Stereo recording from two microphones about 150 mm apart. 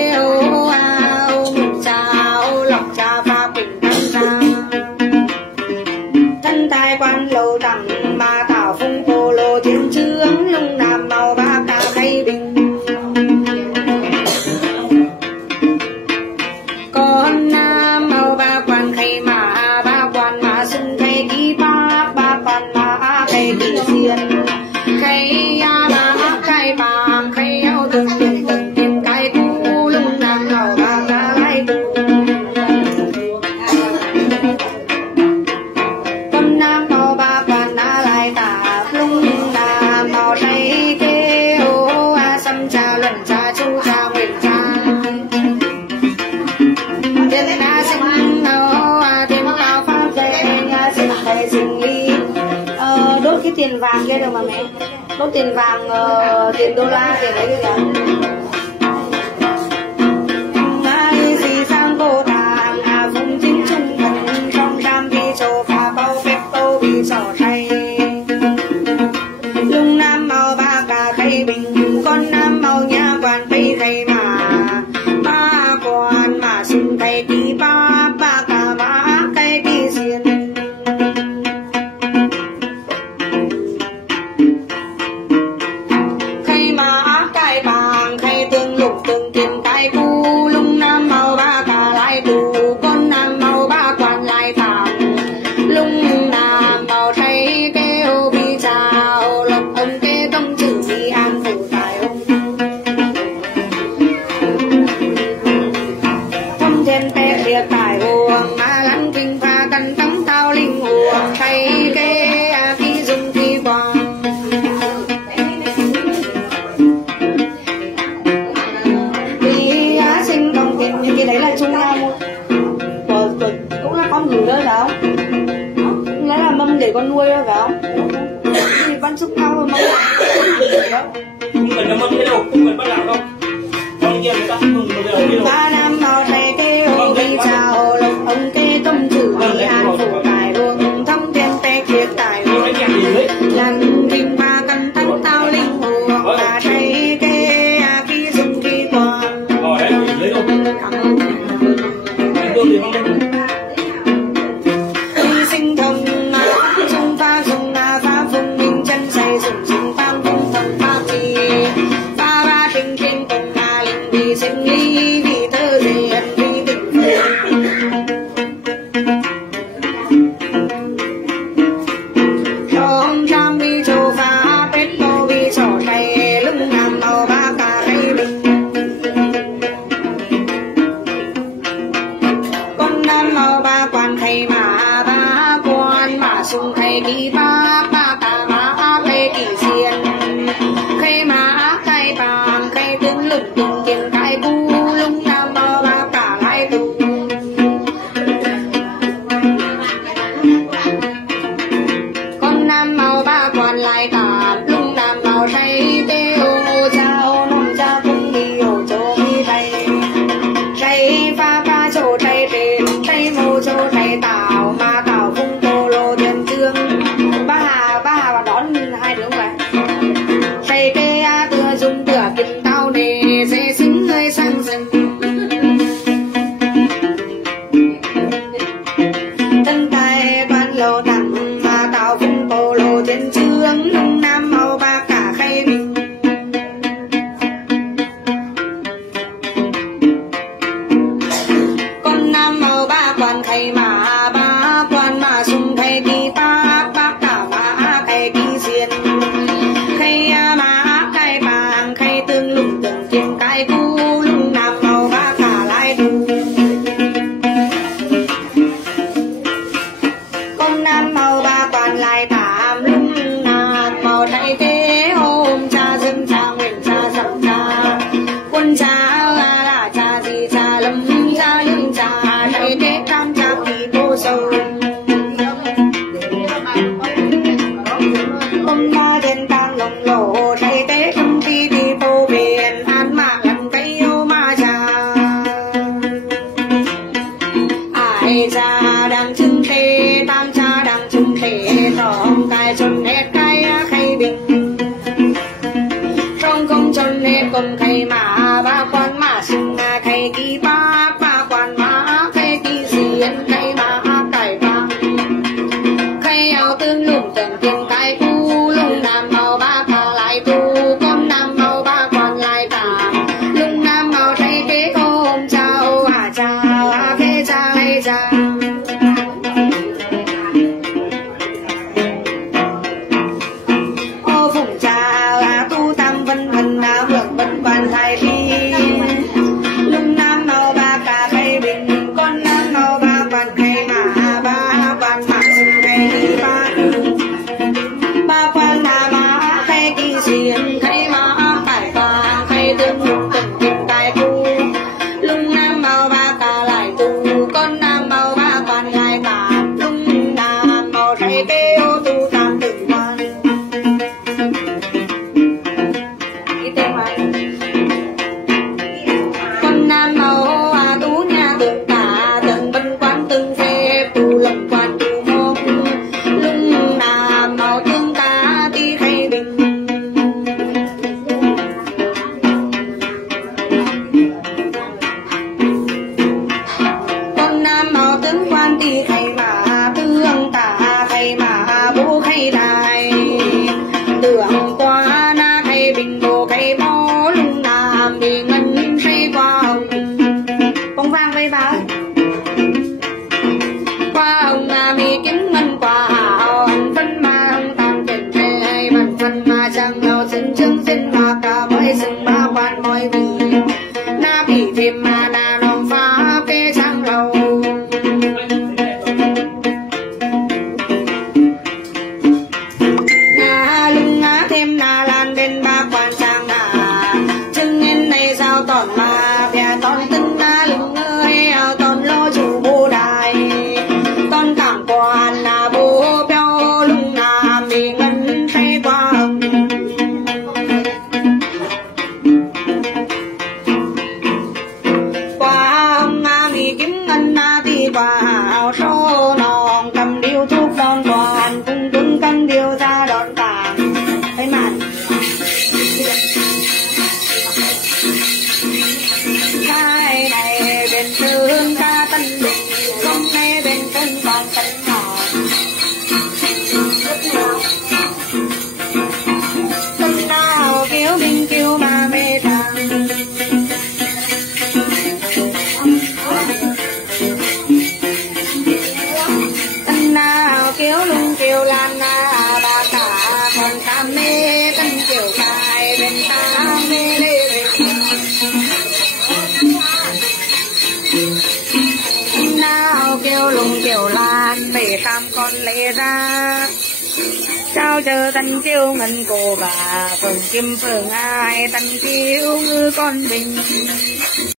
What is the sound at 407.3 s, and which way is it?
Music, centre (ahead or behind).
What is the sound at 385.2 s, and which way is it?
Music, 25° right (ahead or behind).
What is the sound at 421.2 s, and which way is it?
Music, 25° right (ahead or behind).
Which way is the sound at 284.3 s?
25° right (ahead or behind).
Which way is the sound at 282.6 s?
25° right (ahead or behind).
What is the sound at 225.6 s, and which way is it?
Music, centre (ahead or behind).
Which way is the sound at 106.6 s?
60° left (ahead or behind).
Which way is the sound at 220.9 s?
20° right (ahead or behind).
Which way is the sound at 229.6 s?
25° right (ahead or behind).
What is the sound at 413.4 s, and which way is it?
Music, 25° right (ahead or behind).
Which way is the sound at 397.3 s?
25° right (ahead or behind).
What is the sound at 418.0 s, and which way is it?
Music, 25° right (ahead or behind).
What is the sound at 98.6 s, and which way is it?
Music, 60° left (ahead or behind).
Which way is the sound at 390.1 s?
Centre (ahead or behind).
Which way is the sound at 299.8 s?
55° left (ahead or behind).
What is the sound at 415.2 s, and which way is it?
Music, 55° left (ahead or behind).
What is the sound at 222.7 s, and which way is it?
Music, 25° right (ahead or behind).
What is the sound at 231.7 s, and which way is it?
Music, 25° right (ahead or behind).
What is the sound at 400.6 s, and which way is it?
Music, 25° right (ahead or behind).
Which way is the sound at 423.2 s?
55° left (ahead or behind).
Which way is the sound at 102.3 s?
5° right (ahead or behind).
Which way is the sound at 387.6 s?
25° right (ahead or behind).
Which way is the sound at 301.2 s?
60° left (ahead or behind).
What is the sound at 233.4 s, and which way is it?
Music, 25° right (ahead or behind).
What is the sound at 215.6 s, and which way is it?
Music, centre (ahead or behind).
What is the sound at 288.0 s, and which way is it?
Music, 25° right (ahead or behind).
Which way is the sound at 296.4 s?
25° right (ahead or behind).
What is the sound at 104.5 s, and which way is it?
Music, centre (ahead or behind).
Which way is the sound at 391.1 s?
25° right (ahead or behind).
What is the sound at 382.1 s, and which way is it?
Music, 60° left (ahead or behind).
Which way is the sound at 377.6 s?
25° right (ahead or behind).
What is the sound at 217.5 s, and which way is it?
Music, 25° right (ahead or behind).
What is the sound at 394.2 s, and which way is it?
Music, 25° right (ahead or behind).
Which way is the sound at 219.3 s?
5° right (ahead or behind).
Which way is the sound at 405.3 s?
25° right (ahead or behind).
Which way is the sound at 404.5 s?
55° left (ahead or behind).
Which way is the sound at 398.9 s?
25° right (ahead or behind).